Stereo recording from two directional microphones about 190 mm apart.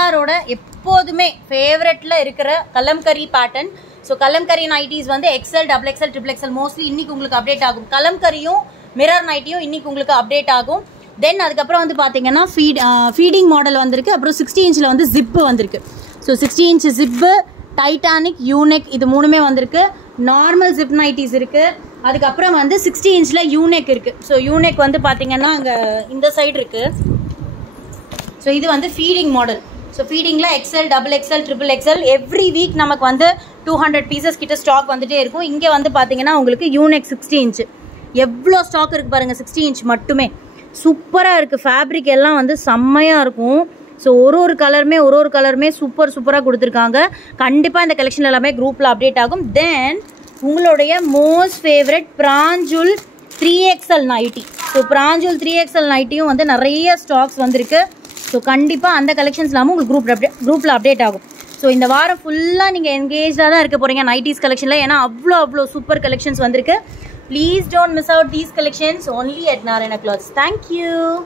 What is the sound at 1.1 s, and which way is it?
A woman's voice, 10° left (ahead or behind).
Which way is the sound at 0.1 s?
10° left (ahead or behind).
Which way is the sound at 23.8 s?
35° right (ahead or behind).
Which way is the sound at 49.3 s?
Centre (ahead or behind).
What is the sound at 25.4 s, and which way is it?
A woman's voice, 35° right (ahead or behind).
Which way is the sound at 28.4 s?
10° right (ahead or behind).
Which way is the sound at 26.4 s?
25° right (ahead or behind).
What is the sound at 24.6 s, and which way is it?
A woman's voice, 15° right (ahead or behind).